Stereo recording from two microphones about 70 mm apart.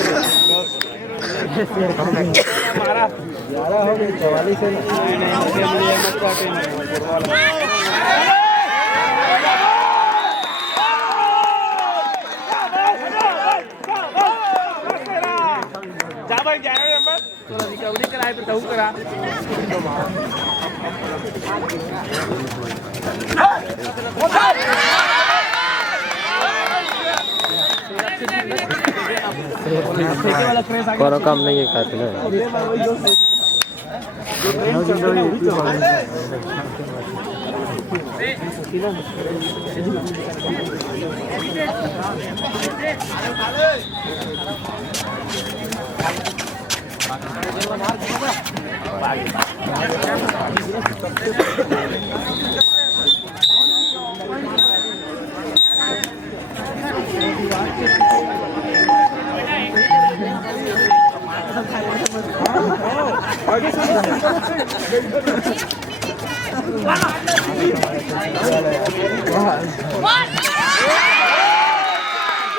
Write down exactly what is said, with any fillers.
हो गई चवालीस है जा भाई ग्यारह नंबर तो रिकवरी कराए पे तहु करा करो काम नहीं है खाते ना One.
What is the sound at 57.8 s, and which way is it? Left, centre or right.
Doorbell, left.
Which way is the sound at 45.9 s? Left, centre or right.
Centre.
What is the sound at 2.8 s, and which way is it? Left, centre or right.
A man's voice, left.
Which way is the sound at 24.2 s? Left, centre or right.
Centre.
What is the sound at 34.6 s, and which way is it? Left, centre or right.
Speech, left.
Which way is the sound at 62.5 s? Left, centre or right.
Left.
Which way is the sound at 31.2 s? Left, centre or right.
Left.